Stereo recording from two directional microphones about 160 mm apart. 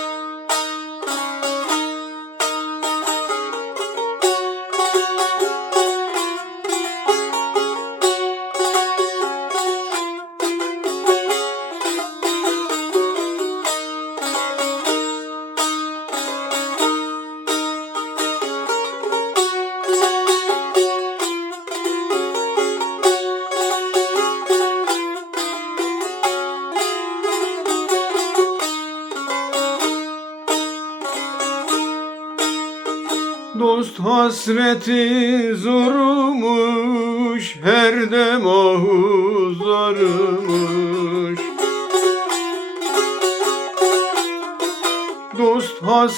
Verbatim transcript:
Dost hasreti zormuş, her dem ahuzarmış. Dost hasreti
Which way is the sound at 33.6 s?
5° right (ahead or behind).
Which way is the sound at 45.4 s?
5° right (ahead or behind).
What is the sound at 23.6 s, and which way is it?
Music, 10° left (ahead or behind).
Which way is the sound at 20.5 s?
10° left (ahead or behind).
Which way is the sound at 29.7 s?
10° left (ahead or behind).